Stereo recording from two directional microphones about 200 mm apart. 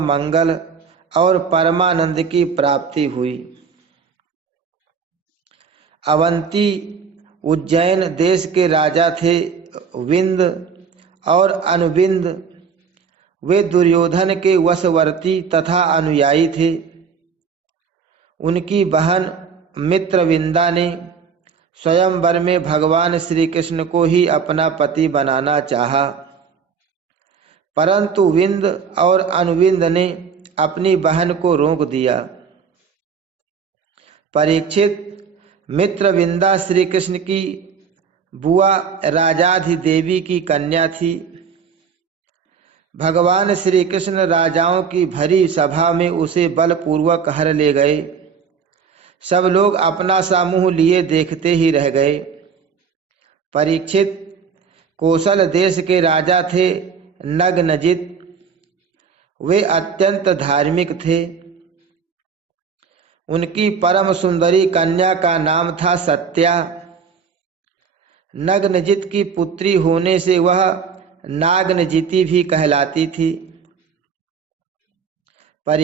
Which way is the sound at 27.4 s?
30° right (ahead or behind).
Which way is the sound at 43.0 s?
30° right (ahead or behind).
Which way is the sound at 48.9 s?
30° right (ahead or behind).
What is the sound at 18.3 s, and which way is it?
A man's voice, 30° right (ahead or behind).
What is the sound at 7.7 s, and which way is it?
A man's voice, 30° right (ahead or behind).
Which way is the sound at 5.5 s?
25° right (ahead or behind).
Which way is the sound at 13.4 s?
30° right (ahead or behind).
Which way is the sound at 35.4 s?
30° right (ahead or behind).